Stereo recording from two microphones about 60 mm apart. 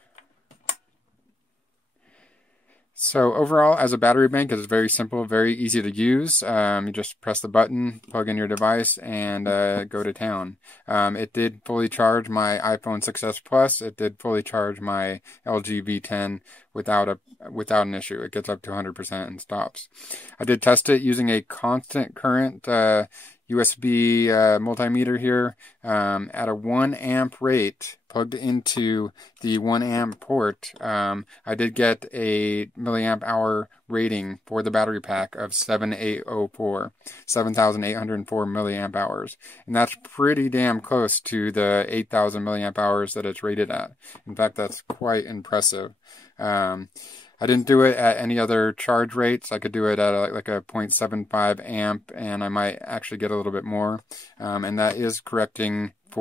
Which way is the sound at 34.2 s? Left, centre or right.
Centre.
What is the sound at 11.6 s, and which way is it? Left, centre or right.
Speech, left.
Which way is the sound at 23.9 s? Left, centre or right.
Left.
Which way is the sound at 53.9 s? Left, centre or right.
Left.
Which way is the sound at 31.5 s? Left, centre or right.
Left.